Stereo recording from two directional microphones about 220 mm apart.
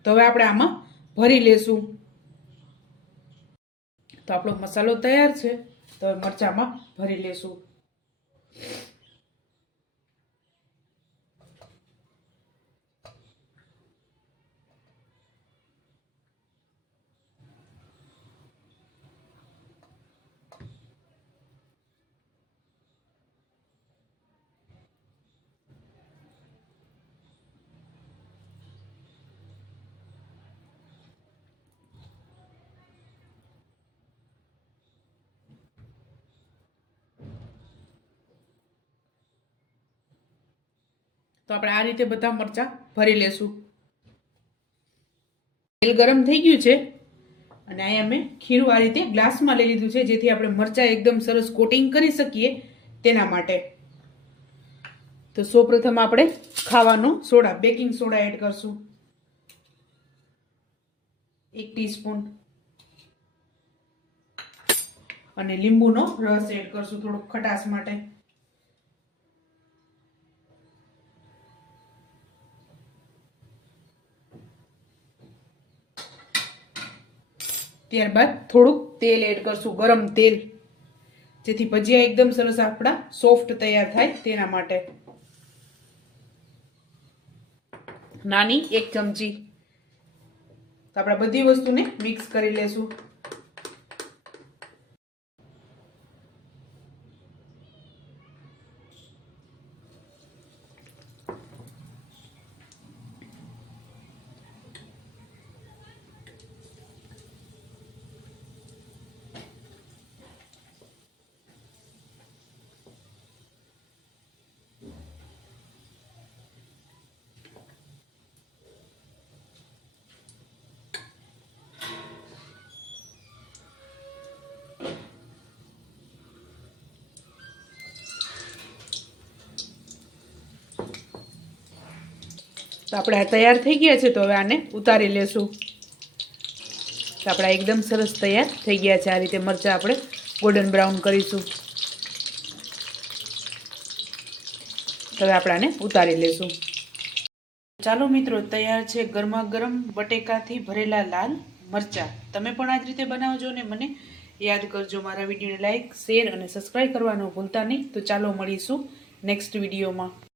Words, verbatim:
તો હવે આપણે આમાં ભરી લેશું. તો આપણો મસાલો તૈયાર છે. તો મરચાંમાં ભરી લેશું. તો આપણે આ રીતે બધા મરચાં ભરી લેશું. તેલ ગરમ થઈ ગયું છે અને અહીંયા મેં ખીરું આ રીતે ગ્લાસમાં લઈ લીધું છે, જેથી આપણે મરચાં એકદમ સરસ કોટિંગ કરી શકીએ તેના માટે. તો સૌપ્રથમ આપણે ખાવાનો સોડા, બેકિંગ સોડા એડ કરશું એક ટીસ્પૂન, અને લીંબુનો રસ એડ કરશું થોડુંક ખટાશ માટે. ત્યારબાદ થોડુંક તેલ એડ કરશું, ગરમ તેલ, જેથી ભજીયા એકદમ સરસ આપણા સોફ્ટ તૈયાર થાય તેના માટે. નાની એક ચમચી. તો આપણે બધી વસ્તુને મિક્સ કરી લેશું. તો આપણે આ તૈયાર થઈ ગયા છે. તો હવે આને ઉતારી લેશું. તો આપણા એકદમ સરસ તૈયાર થઈ ગયા છે. આ રીતે મરચાં આપણે ગોલ્ડન બ્રાઉન કરીશું. તો હવે આપણે આને ઉતારી લેશું. ચાલો મિત્રો, તૈયાર છે ગરમા ગરમ બટેકાથી ભરેલા લાલ મરચાં. તમે પણ આ જ રીતે બનાવજો અને મને યાદ કરજો. મારા વિડીયોને લાઈક, શેર અને સબસ્ક્રાઈબ કરવાનું ભૂલતા નહીં. તો ચાલો મળીશું નેક્સ્ટ વિડીયોમાં.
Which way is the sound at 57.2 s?
50° left (ahead or behind).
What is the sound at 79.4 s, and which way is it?
Speech, 10° right (ahead or behind).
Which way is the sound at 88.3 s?
Centre (ahead or behind).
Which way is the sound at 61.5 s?
50° left (ahead or behind).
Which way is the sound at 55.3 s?
35° left (ahead or behind).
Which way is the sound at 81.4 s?
50° left (ahead or behind).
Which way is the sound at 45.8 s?
30° left (ahead or behind).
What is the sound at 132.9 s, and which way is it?
Speech, 5° right (ahead or behind).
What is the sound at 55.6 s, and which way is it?
Speech, 15° left (ahead or behind).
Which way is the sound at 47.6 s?
50° left (ahead or behind).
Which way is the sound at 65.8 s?
50° left (ahead or behind).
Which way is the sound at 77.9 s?
55° left (ahead or behind).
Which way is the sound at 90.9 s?
50° left (ahead or behind).